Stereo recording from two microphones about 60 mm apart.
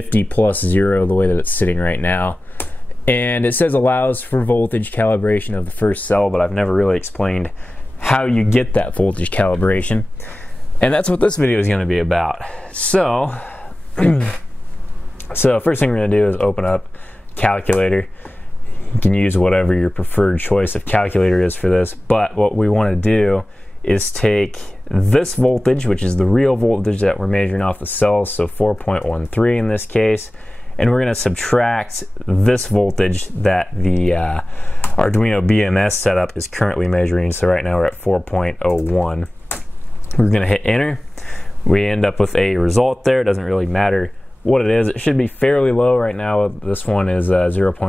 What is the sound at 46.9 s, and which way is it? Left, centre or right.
Speech, centre.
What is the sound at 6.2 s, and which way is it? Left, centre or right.
Speech, centre.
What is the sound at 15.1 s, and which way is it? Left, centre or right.
Speech, left.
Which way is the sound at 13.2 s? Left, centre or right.
Left.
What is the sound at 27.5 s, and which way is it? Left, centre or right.
Speech, left.